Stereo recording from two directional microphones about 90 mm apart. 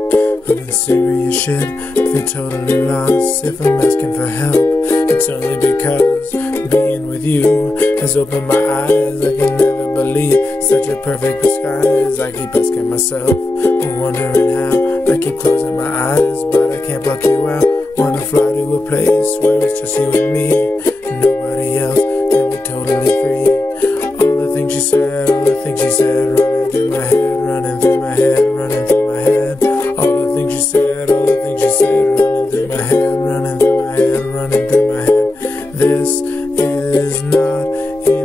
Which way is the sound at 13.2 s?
25° left (ahead or behind).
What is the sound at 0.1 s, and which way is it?
Music, 20° left (ahead or behind).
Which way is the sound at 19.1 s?
20° left (ahead or behind).